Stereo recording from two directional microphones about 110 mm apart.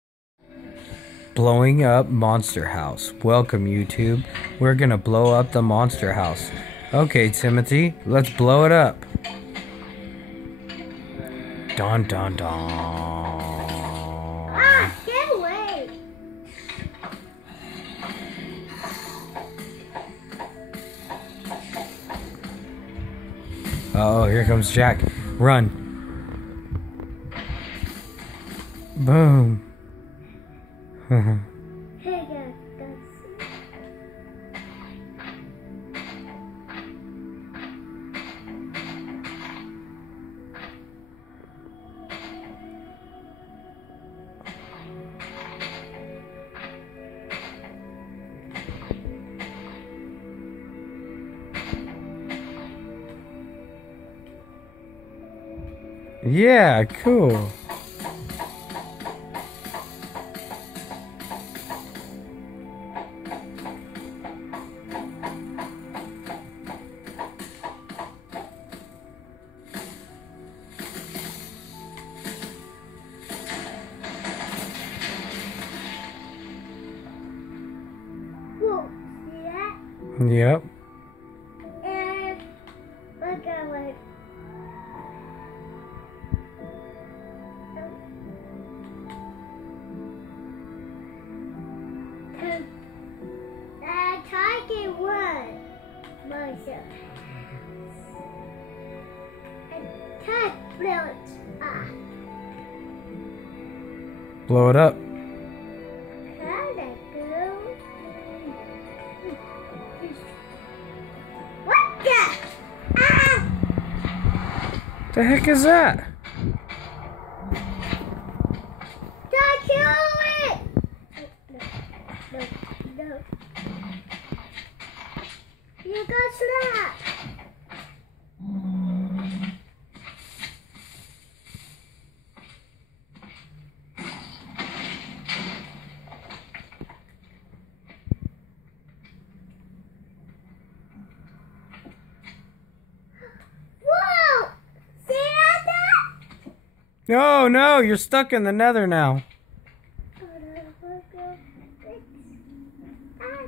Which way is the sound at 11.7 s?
10° left (ahead or behind).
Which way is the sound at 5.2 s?
20° left (ahead or behind).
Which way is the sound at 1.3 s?
10° left (ahead or behind).